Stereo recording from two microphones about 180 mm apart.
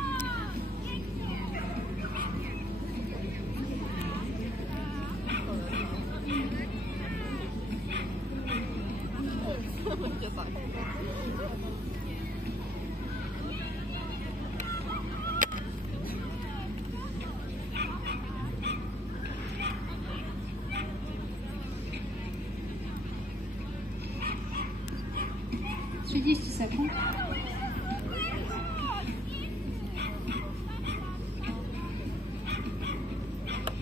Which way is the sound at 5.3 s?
75° right (ahead or behind).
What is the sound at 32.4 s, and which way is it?
Dog, 70° right (ahead or behind).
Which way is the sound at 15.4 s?
50° right (ahead or behind).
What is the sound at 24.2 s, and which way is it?
Dog, 60° right (ahead or behind).